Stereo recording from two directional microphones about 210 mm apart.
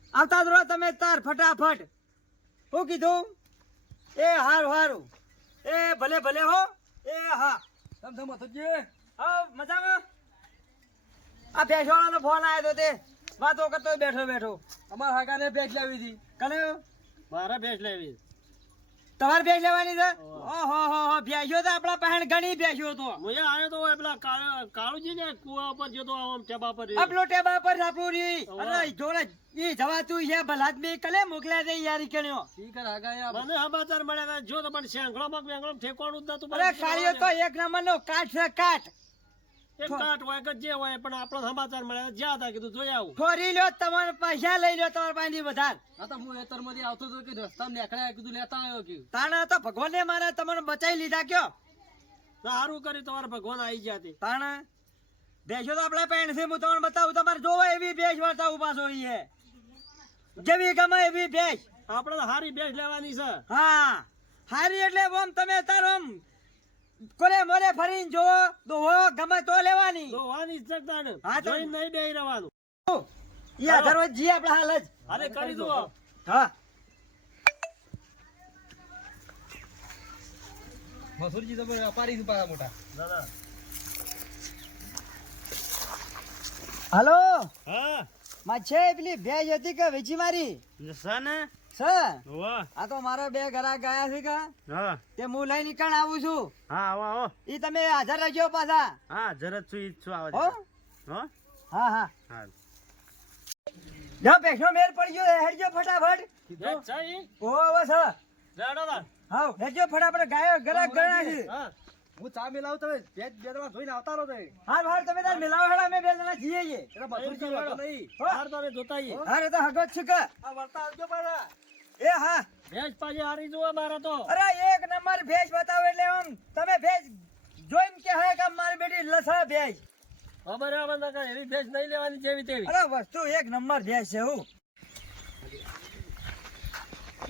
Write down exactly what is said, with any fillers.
આવતા જ રહો તમે તાર ફટાફટ. શું કીધું? એ હારું હારું. એ ભલે ભલે હો. એ હા તમ તમ થજે. હા મજામાં. આ ભેંસવાળાનો ફોન આવ્યો તો તે વાતો કરતો બેઠો બેઠો. અમારા હાકાને ભેંસ લાવી હતી. કને? મારા ભેંસ લાવી. તમારે ભેંસ લેવાની છે? ઓહો હો ભેંસો તો આપણા પાસે ઘણી ભેંસો તો. હું આવ્યો તો પેલા કાળુજી ને કુવા પર જતો આમ ટેબા પર. આપણો ટેબા પર આપણું રી. અરે જોડે ઈ જવાતું છે ભલાદમી કલે મોકલ્યા દે યાર કેણ્યો. ઠીક છે આગા મને સમાચાર મળ્યા જો તો પણ શેંગળો માં બેંગળો ઠેકવાનું જ નતું. અરે કાળિયો તો એક નંબર નો કાઠ છે કાઠ. એક કાઠ હોય કે જે હોય પણ આપણો સમાચાર મળ્યા જ્યાં હતા કીધું જોઈ આવું. ફોરી લ્યો તમારે પૈસા લઈ લ્યો તમારા પાસેથી વધાર. હા તો હું એતર માંથી આવતો હતો કે રસ્તામાં નીકળ્યા કીધું લેતા આવ્યો કે. તાણા તો ભગવાને મારા તમને બચાવી લીધા કયો. સારું કરી તમારે ભગવાન આવી ગયા તે. તાણા ભેંસો તો આપણા પેન્ટ છે હું તમને બતાવું તમારે જોવો એવી ભેંસ બતાવું પાછો એ જેવી ગમે એવી ભેંસ. આપણે હારી ભેંસ લેવાની છે. હા હારી એટલે ઓમ તમે તાર ઓમ કોલે મોરે ફરીને જોવો દોહો ગમે તો લેવાની. દોવાની જગદાન જોઈ નહીં બેહી રહેવાનું. યા ધરો જી આપણે હાલ જ. અરે કરી દો. હા મસૂરજી તો વેપારી છે પાછા મોટા. દાદા હાલો. હા માછે પેલી ભેંસ હતી કે વેચી મારી સને સર. આ તો મારા બે ઘરા ગયા છે કે હા તે હું લઈ નીકળ આવું છું. હા આવો આવો. ઈ તમે હાજર રહેજો પાછા. હા હાજર જ છું ઈ છું આવો. હો હા હા હા જા બેઠો મેર પડી ગયો હેડજો ફટાફટ. એ ચાઈ ઓ આવો સર જાડો ના. હા હેડજો ફટાફટ ગાયો ગરા ગણા છે. હા હું ચા મેલાવ તમે બે બે જણા જોઈને આવતા રહો. હાર હાર તમે તાર મેલાવ હેડા મે બે જણા જીએ છે. એટલે મસૂરજી વાળો નહીં. હાર તમે જોતાઈએ. હાર તો હગત છે કે આ વર્તા આવજો પાછા. એ હા ભેંસ પાછી હારી જોવા મારા તો. અરે એક નંબર ભેંસ બતાવો એટલે આમ તમે ભેંસ જોઈમ કે હે કે મારી બેટી લસા ભેંસ. ખબર આવે ના કે એવી ભેંસ નહીં લેવાની જેવી તેવી. અરે વસ્તુ એક નંબર ભેંસ છે હું.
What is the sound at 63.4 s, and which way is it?
A man's voice, centre (ahead or behind).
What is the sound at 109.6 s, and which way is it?
Speech, 30° left (ahead or behind).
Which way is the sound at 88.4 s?
20° left (ahead or behind).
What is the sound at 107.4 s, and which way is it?
Speech, 15° left (ahead or behind).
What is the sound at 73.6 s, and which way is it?
Speech, 20° left (ahead or behind).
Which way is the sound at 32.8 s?
10° right (ahead or behind).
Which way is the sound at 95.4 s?
25° left (ahead or behind).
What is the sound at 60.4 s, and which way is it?
A man's voice, centre (ahead or behind).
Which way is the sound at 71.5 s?
15° left (ahead or behind).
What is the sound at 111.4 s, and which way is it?
Speech, centre (ahead or behind).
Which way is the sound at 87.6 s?
35° left (ahead or behind).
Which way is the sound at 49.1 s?
Centre (ahead or behind).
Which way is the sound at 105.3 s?
15° left (ahead or behind).